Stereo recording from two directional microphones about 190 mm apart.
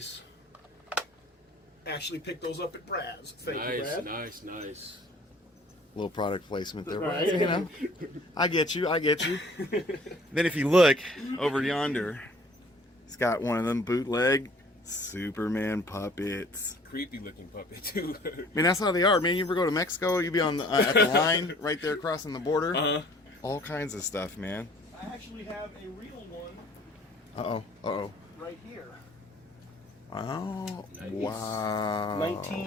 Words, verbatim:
Actually picked those up at Brad's. Thank nice, you, Brad. Nice, nice, nice. Little product placement there, right. But, you know, I get you, I get you. Then if you look over yonder, it's got one of them bootleg Superman puppets. Creepy looking puppet too. I mean, that's how they are, man. You ever go to Mexico, you be on the, uh, at the line right there crossing the border. Uh-huh. All kinds of stuff, man. I actually have a real one. Uh-oh, uh-oh. Right here. Oh, nice. Wow. nineteen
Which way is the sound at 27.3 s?
30° left (ahead or behind).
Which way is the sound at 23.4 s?
15° left (ahead or behind).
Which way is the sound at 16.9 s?
50° left (ahead or behind).